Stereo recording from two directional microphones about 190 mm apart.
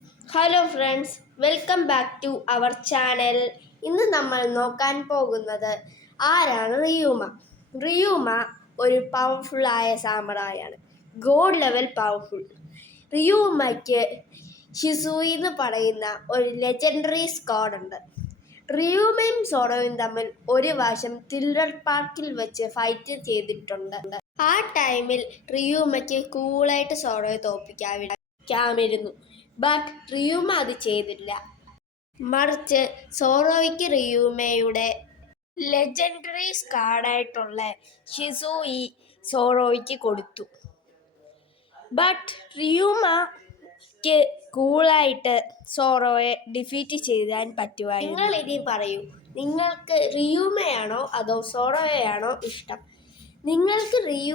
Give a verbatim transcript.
Hello friends, welcome back to our channel. ഇന്ന് നമ്മൾ നോക്കാൻ പോകുന്നത് ആരാണ് റിയൂമ. റിയൂമ ഒരു പവർഫുള്ളായ സാമുറായിയാണ്, ഗോഡ് ലെവൽ പവർഫുൾ. റിയൂമയ്ക്ക് ഷിസുയി എന്ന് പറയുന്ന ഒരു ലെജൻഡറി സ്ക്വാഡ് ഉണ്ട്. റിയൂമയും സോറോയും തമ്മിൽ ഒരു വർഷം തില്ലർ പാർക്കിൽ വെച്ച് ഫൈറ്റ് ചെയ്തിട്ടുണ്ട്. ആ ടൈമിൽ റിയൂമയ്ക്ക് കൂളായിട്ട് സോറോയെ തോൽപ്പിക്കാമായിരുന്നു. ബട്ട് റിയൂമ അത് ചെയ്തില്ല. മറിച്ച് സോറോയ്ക്ക് റിയൂമയുടെ ലെജൻഡറി സ്ക്വാഡായിട്ടുള്ള ഷിസുയി സോറോയ്ക്ക് കൊടുത്തു. ബട്ട് റിയൂമയ്ക്ക് കൂളായിട്ട് സോറോയെ ഡിഫീറ്റ് ചെയ്യാൻ പറ്റുമായിരുന്നു. നിങ്ങൾ ഇനി പറയൂ, നിങ്ങൾക്ക് റിയൂമയാണോ അതോ സോറോയെയാണോ ഇഷ്ടം? നിങ്ങൾക്ക് റിയൂ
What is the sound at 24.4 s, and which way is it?
A woman's voice, 45° left (ahead or behind).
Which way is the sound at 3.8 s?
15° left (ahead or behind).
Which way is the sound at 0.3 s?
30° left (ahead or behind).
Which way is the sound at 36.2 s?
45° left (ahead or behind).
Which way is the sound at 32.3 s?
50° left (ahead or behind).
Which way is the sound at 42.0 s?
30° left (ahead or behind).